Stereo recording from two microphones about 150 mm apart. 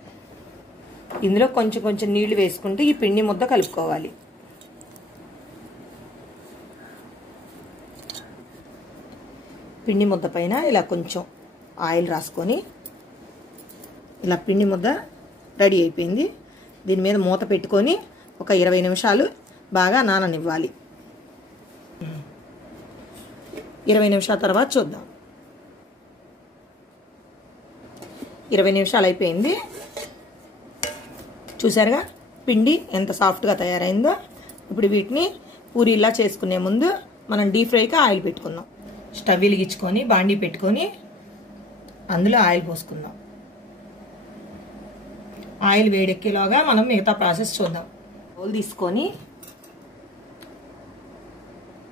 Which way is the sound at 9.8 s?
20° left (ahead or behind).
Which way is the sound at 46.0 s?
55° left (ahead or behind).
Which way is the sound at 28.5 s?
20° left (ahead or behind).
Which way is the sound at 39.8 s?
45° left (ahead or behind).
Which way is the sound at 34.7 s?
30° left (ahead or behind).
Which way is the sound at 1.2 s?
10° left (ahead or behind).